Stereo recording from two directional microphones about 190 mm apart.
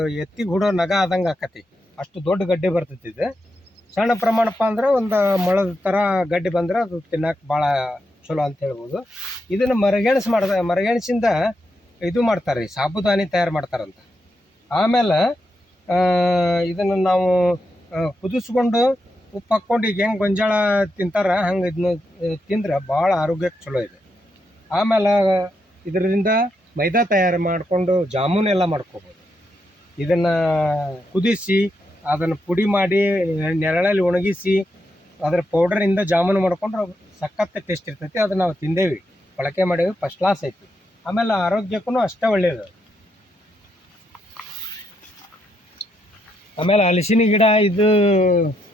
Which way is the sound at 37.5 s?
10° right (ahead or behind).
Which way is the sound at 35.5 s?
5° right (ahead or behind).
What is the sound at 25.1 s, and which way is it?
Speech, 20° right (ahead or behind).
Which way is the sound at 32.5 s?
10° right (ahead or behind).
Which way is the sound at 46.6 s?
30° left (ahead or behind).